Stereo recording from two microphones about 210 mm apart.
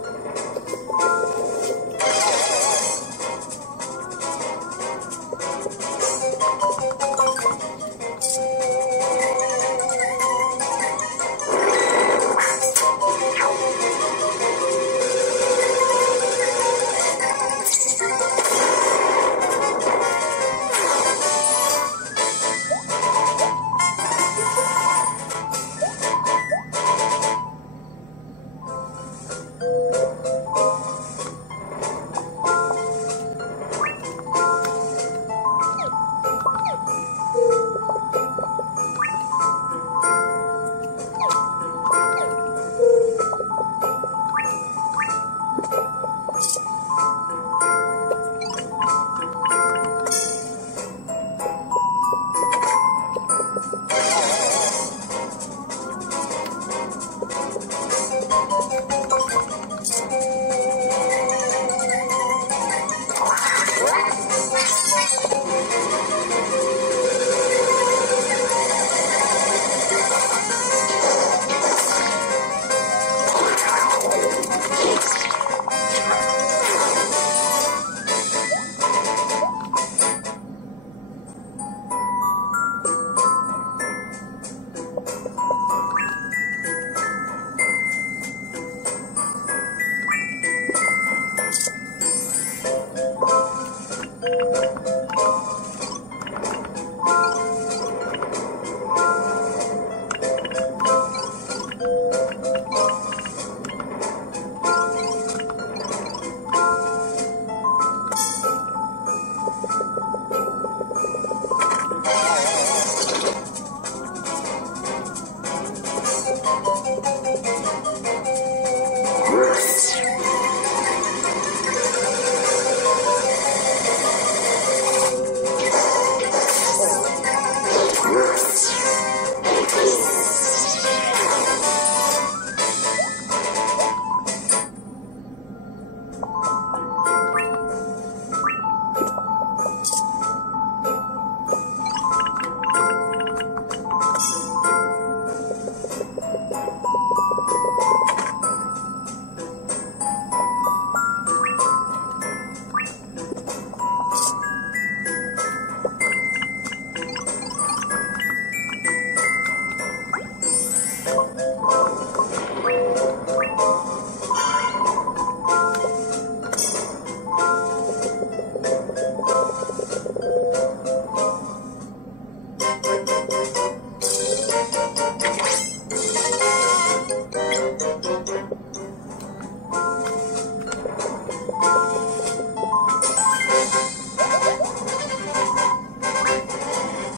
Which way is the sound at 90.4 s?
50° left (ahead or behind).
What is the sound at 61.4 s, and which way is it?
Music, 50° left (ahead or behind).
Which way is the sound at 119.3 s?
50° left (ahead or behind).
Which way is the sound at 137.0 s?
50° left (ahead or behind).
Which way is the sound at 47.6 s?
60° left (ahead or behind).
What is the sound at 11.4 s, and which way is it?
Music, 50° left (ahead or behind).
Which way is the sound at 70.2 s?
50° left (ahead or behind).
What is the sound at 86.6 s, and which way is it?
Music, 50° left (ahead or behind).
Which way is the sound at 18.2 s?
45° left (ahead or behind).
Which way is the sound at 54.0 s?
50° left (ahead or behind).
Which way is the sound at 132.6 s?
45° left (ahead or behind).